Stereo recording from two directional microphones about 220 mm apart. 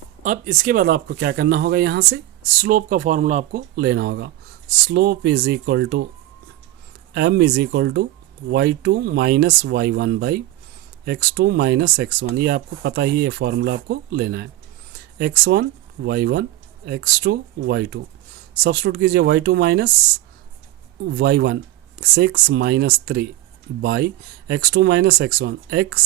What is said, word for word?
अब इसके बाद आपको क्या करना होगा, यहाँ से स्लोप का फॉर्मूला आपको लेना होगा। Slope is equal to M is equal to Y to minus Y one by x to minus x one. ये आपको पता ही, ये फॉर्मूला आपको लेना है। X one Y one, x to Y to, substitute कीजिए Y to minus Y one six minus three by x to minus x one, x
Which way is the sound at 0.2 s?
35° right (ahead or behind).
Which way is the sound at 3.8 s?
50° right (ahead or behind).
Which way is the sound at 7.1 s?
45° right (ahead or behind).